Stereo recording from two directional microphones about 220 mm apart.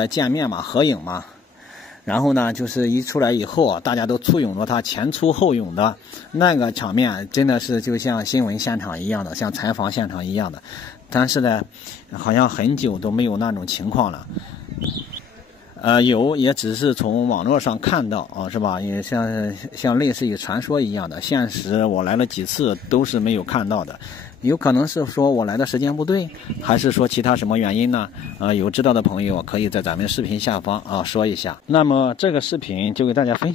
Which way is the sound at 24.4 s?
10° left (ahead or behind).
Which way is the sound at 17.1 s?
35° left (ahead or behind).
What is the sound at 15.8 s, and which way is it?
Speech, 20° left (ahead or behind).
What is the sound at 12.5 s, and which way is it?
Speech, 35° left (ahead or behind).